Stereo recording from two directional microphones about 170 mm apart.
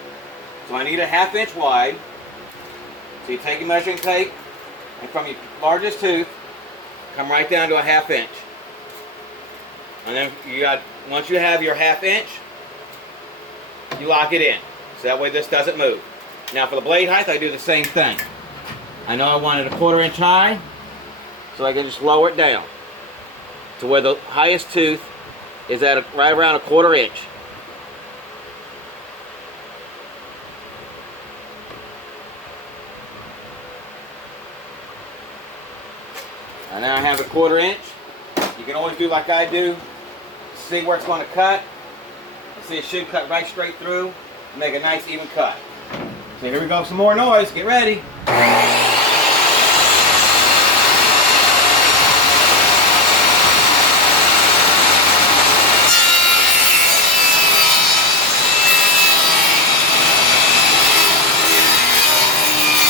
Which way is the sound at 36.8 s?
25° right (ahead or behind).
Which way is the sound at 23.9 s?
30° right (ahead or behind).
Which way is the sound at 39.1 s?
25° right (ahead or behind).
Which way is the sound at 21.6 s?
25° right (ahead or behind).